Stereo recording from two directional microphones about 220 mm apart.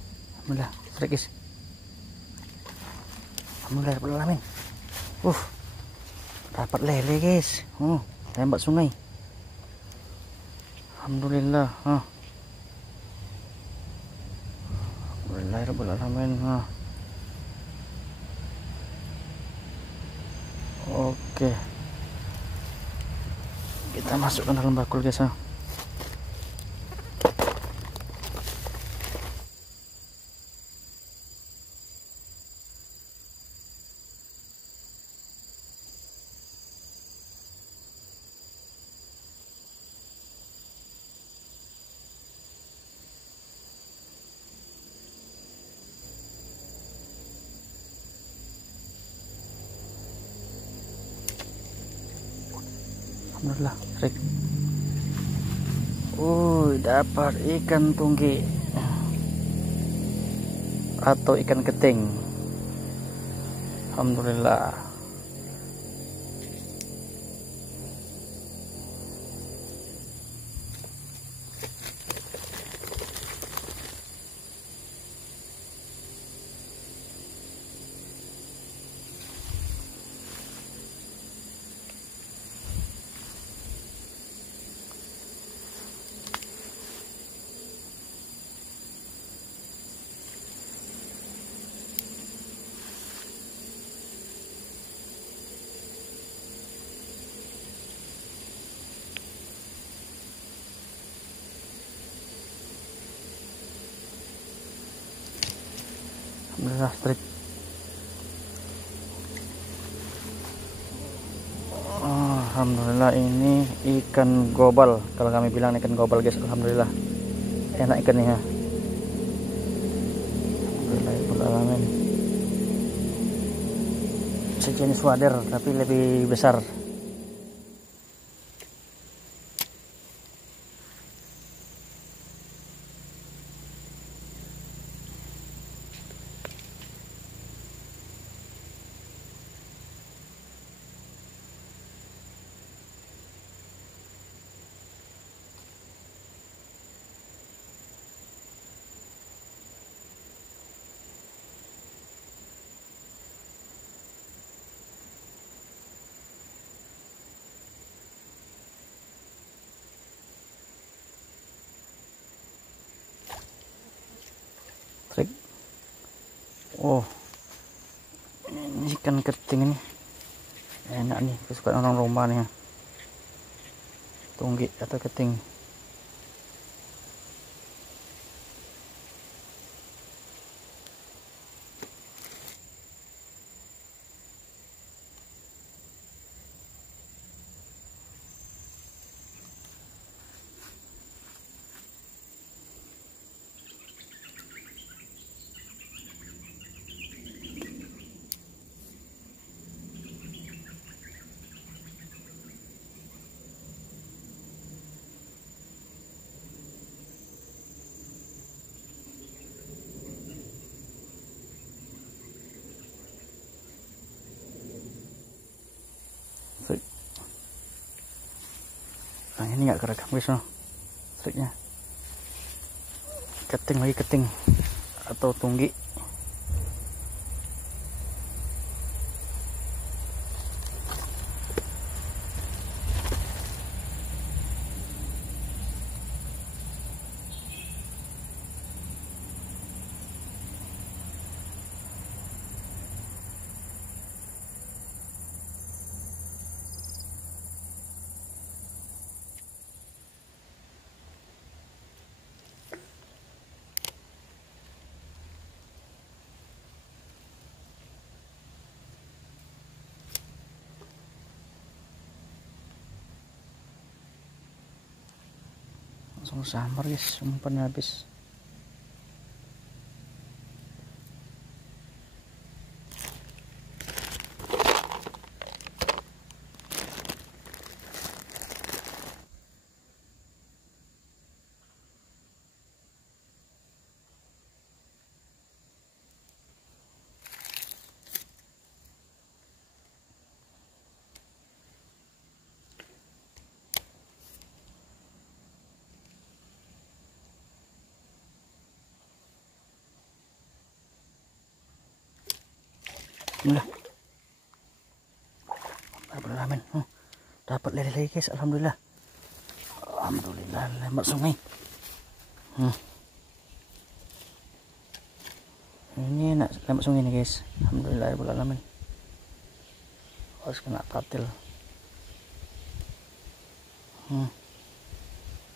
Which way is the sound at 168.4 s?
10° right (ahead or behind).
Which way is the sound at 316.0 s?
5° right (ahead or behind).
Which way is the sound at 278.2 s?
10° left (ahead or behind).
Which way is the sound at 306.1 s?
5° right (ahead or behind).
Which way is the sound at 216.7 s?
10° right (ahead or behind).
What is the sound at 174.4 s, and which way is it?
Speech, 5° right (ahead or behind).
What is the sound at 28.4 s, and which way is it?
Walk, 10° left (ahead or behind).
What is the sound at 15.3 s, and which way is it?
Speech, 5° right (ahead or behind).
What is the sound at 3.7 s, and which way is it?
Speech, 10° right (ahead or behind).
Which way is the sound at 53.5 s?
10° right (ahead or behind).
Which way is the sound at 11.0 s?
Centre (ahead or behind).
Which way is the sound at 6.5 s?
Centre (ahead or behind).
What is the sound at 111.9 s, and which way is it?
Wild animals, 5° right (ahead or behind).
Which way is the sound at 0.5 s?
5° right (ahead or behind).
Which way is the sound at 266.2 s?
5° right (ahead or behind).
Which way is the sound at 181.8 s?
50° left (ahead or behind).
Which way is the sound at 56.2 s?
5° right (ahead or behind).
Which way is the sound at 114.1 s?
5° right (ahead or behind).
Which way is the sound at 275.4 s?
40° right (ahead or behind).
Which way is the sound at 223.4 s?
Centre (ahead or behind).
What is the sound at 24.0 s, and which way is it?
Speech, 5° left (ahead or behind).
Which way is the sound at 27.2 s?
10° left (ahead or behind).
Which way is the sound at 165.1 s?
10° right (ahead or behind).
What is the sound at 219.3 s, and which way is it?
Speech, 10° right (ahead or behind).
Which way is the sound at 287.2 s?
40° left (ahead or behind).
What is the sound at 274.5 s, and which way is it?
Crumpling, 25° right (ahead or behind).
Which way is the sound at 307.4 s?
5° right (ahead or behind).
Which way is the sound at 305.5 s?
10° left (ahead or behind).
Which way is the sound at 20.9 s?
5° right (ahead or behind).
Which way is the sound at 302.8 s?
Centre (ahead or behind).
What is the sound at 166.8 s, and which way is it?
Speech, 5° right (ahead or behind).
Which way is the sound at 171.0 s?
Centre (ahead or behind).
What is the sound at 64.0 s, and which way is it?
Speech, 5° right (ahead or behind).